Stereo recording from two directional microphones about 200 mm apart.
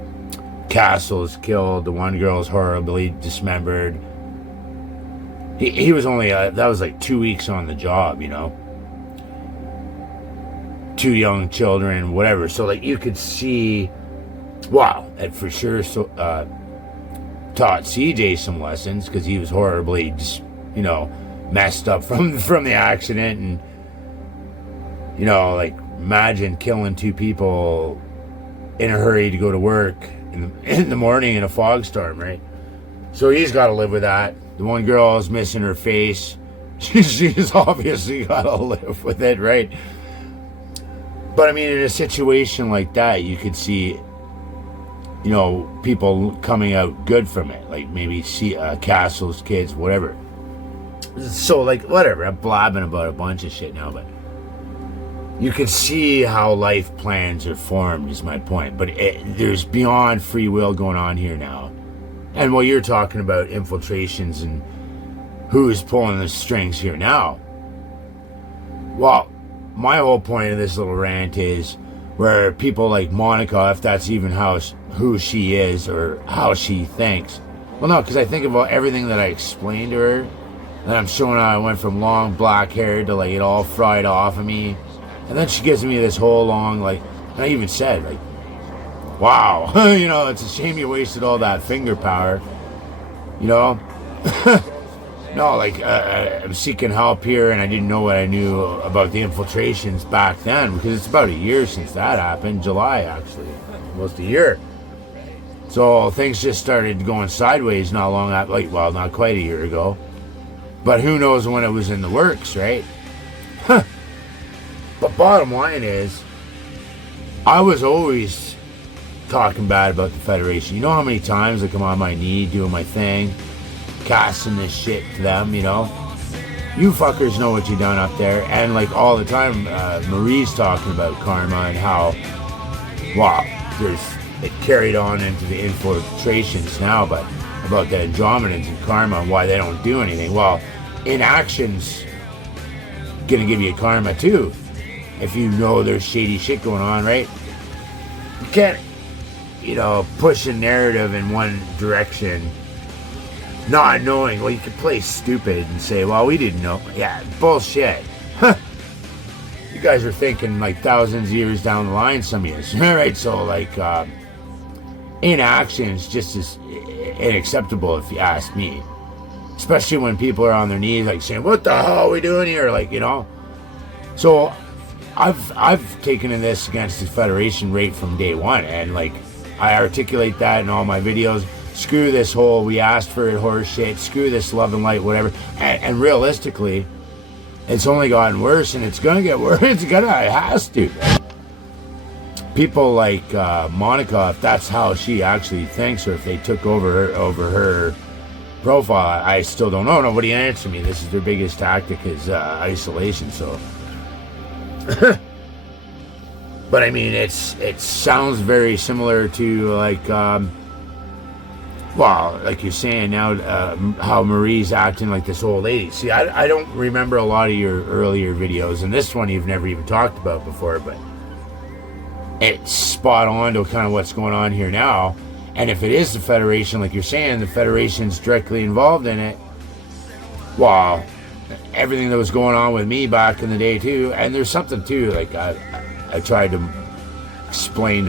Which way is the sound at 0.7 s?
20° right (ahead or behind).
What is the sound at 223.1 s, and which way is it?
Speech, 25° right (ahead or behind).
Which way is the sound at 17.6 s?
25° right (ahead or behind).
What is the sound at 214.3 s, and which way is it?
Speech, 20° right (ahead or behind).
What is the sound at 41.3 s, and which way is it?
Speech, 20° right (ahead or behind).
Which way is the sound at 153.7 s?
15° right (ahead or behind).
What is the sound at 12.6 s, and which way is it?
Speech, 10° right (ahead or behind).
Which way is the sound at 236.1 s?
25° right (ahead or behind).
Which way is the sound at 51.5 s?
20° right (ahead or behind).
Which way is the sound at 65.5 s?
25° right (ahead or behind).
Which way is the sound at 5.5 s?
25° right (ahead or behind).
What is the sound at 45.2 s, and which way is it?
Speech, 30° right (ahead or behind).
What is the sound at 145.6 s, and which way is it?
Speech, 20° right (ahead or behind).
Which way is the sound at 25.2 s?
20° right (ahead or behind).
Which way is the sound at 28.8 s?
25° right (ahead or behind).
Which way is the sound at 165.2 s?
20° right (ahead or behind).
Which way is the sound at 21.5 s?
25° right (ahead or behind).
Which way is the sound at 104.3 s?
15° right (ahead or behind).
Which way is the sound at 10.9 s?
25° right (ahead or behind).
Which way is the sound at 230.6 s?
20° right (ahead or behind).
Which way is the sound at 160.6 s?
20° right (ahead or behind).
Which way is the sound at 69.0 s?
20° right (ahead or behind).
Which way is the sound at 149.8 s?
20° right (ahead or behind).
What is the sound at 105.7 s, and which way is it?
A man's voice, 25° right (ahead or behind).